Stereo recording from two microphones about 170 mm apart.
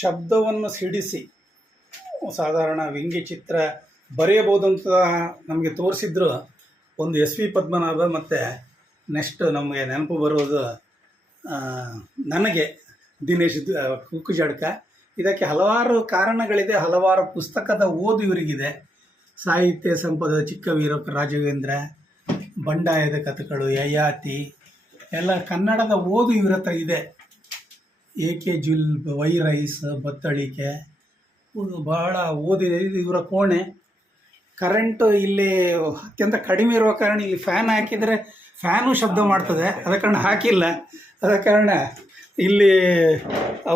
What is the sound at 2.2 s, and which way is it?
Speech, centre (ahead or behind).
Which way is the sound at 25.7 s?
10° right (ahead or behind).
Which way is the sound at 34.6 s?
15° right (ahead or behind).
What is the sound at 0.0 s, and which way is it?
Speech, 5° right (ahead or behind).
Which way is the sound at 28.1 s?
20° right (ahead or behind).